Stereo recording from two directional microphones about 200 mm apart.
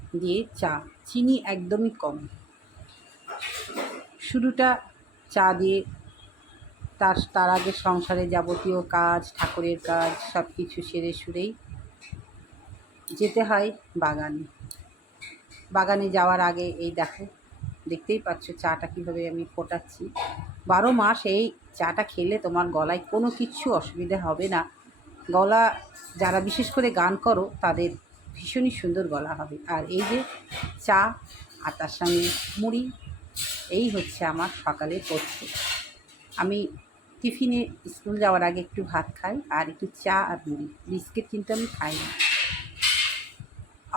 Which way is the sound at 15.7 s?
15° right (ahead or behind).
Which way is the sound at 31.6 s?
15° right (ahead or behind).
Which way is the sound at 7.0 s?
20° right (ahead or behind).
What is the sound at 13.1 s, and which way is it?
Speech, 15° right (ahead or behind).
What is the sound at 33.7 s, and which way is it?
Speech, 15° right (ahead or behind).